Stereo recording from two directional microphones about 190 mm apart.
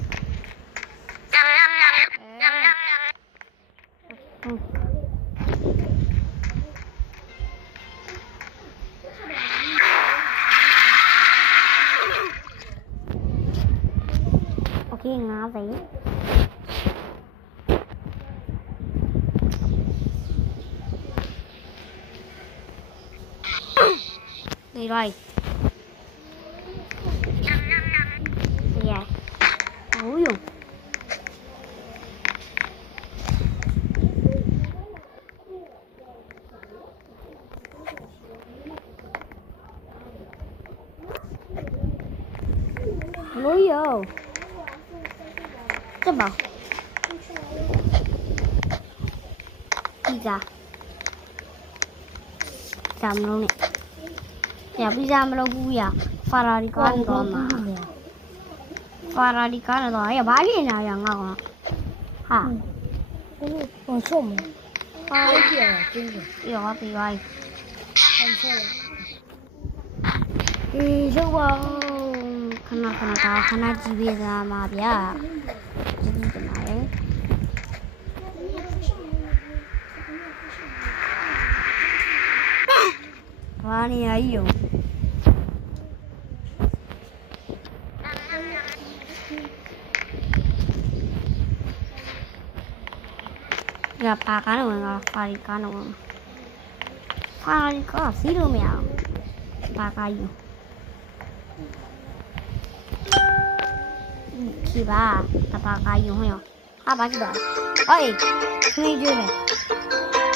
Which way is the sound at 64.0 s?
15° right (ahead or behind).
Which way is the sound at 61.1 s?
5° right (ahead or behind).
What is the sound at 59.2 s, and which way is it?
Speech, 5° right (ahead or behind).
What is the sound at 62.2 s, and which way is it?
Speech, 20° right (ahead or behind).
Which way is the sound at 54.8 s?
Centre (ahead or behind).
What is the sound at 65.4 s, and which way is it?
A child's voice, 45° left (ahead or behind).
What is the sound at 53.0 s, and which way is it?
Speech, 10° left (ahead or behind).